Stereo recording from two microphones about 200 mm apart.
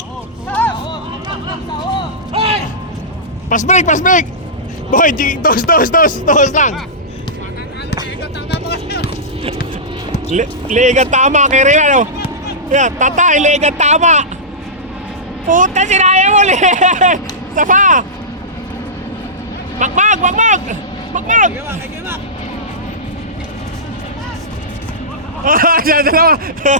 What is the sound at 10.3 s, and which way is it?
Speech, 35° right (ahead or behind).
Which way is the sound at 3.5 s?
35° left (ahead or behind).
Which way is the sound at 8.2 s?
55° left (ahead or behind).